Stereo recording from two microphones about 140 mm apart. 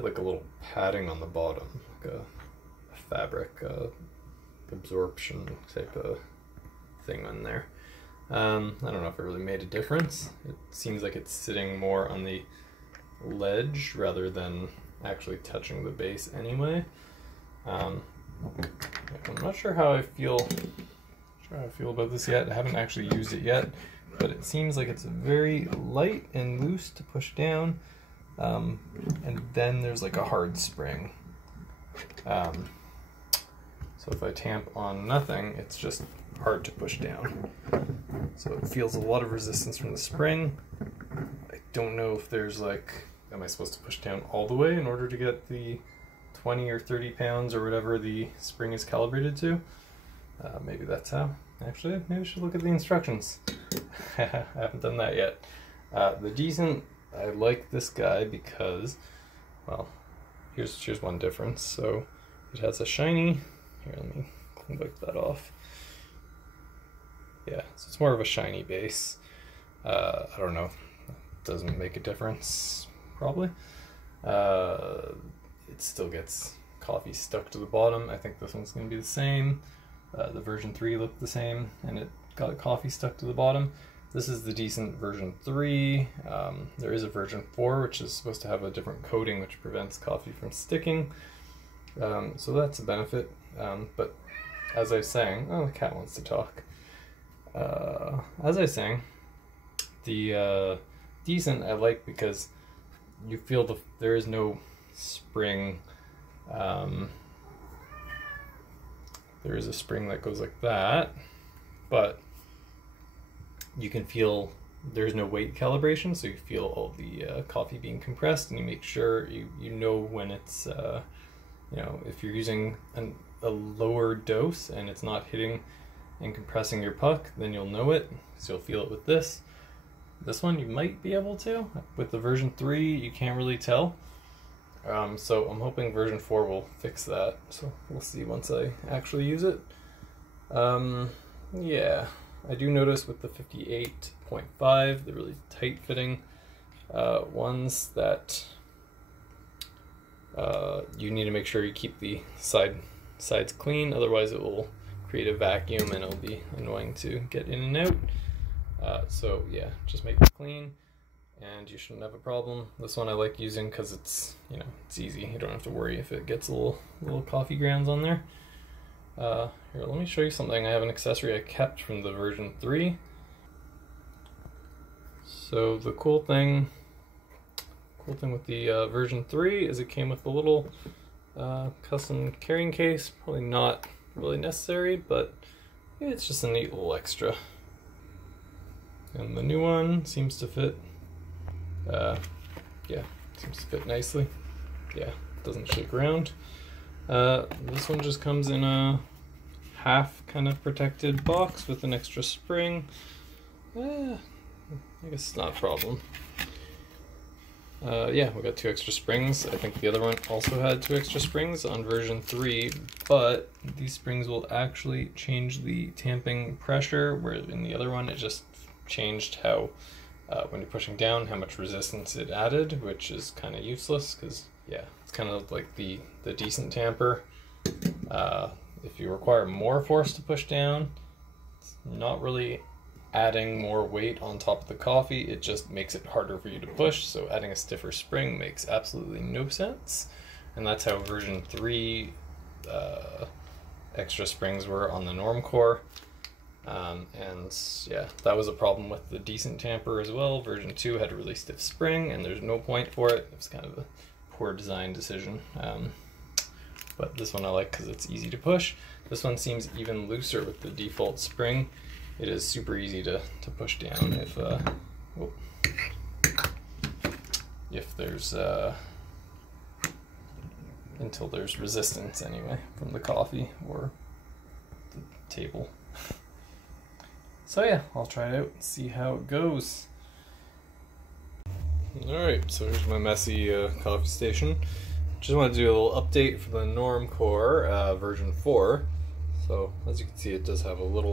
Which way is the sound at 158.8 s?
25° right (ahead or behind).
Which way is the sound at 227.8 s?
5° right (ahead or behind).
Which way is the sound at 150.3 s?
Centre (ahead or behind).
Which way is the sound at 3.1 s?
5° right (ahead or behind).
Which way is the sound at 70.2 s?
20° left (ahead or behind).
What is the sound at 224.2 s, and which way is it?
Speech, 10° right (ahead or behind).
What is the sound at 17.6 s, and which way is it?
Speech, 5° right (ahead or behind).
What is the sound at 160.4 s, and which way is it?
Speech, 10° right (ahead or behind).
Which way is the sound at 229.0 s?
10° right (ahead or behind).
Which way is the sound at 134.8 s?
5° right (ahead or behind).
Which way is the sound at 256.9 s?
Centre (ahead or behind).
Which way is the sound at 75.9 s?
5° right (ahead or behind).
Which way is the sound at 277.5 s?
10° right (ahead or behind).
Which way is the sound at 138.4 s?
15° right (ahead or behind).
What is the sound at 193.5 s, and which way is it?
Speech, centre (ahead or behind).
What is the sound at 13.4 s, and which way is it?
Speech, 5° right (ahead or behind).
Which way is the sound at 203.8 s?
5° right (ahead or behind).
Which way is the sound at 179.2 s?
5° right (ahead or behind).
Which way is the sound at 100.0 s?
5° right (ahead or behind).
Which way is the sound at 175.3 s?
5° right (ahead or behind).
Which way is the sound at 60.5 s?
5° left (ahead or behind).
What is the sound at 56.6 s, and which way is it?
Speech, 5° right (ahead or behind).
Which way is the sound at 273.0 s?
5° right (ahead or behind).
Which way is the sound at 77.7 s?
5° right (ahead or behind).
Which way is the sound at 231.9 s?
10° right (ahead or behind).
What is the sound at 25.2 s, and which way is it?
Speech, 10° right (ahead or behind).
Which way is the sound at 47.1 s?
10° right (ahead or behind).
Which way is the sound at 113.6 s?
Centre (ahead or behind).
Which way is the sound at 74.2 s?
10° right (ahead or behind).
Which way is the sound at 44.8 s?
5° right (ahead or behind).